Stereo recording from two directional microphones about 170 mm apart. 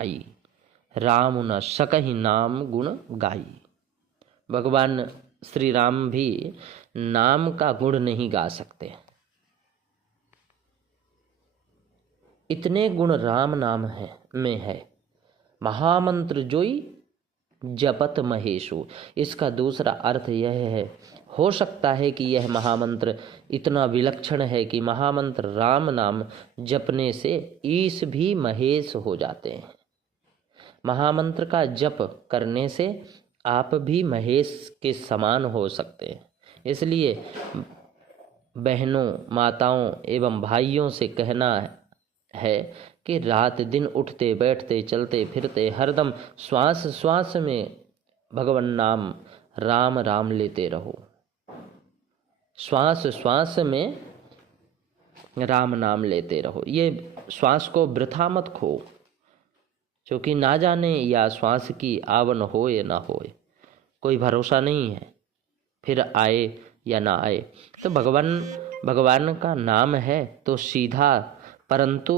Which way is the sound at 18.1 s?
30° right (ahead or behind).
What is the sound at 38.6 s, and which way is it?
Speech, 35° right (ahead or behind).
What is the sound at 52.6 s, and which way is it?
Speech, 35° right (ahead or behind).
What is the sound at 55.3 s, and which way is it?
A man's voice, 45° right (ahead or behind).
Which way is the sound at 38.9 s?
25° right (ahead or behind).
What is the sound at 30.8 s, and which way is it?
A man's voice, 25° right (ahead or behind).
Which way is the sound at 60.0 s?
45° right (ahead or behind).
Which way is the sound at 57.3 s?
50° right (ahead or behind).